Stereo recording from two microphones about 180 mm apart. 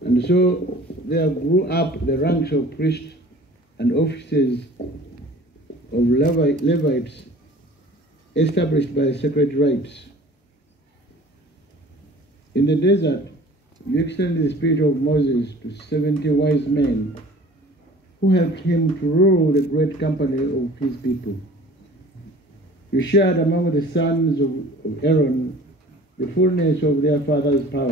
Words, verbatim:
And so there grew up the ranks of priests and officers of Levites established by sacred rites. In the desert, you extended the spirit of Moses to seventy wise men who helped him to rule the great company of his people. You shared among the sons of Aaron the fullness of their father's power.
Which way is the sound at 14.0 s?
75° left (ahead or behind).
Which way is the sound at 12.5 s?
70° left (ahead or behind).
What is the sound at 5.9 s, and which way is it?
A man's voice, 70° left (ahead or behind).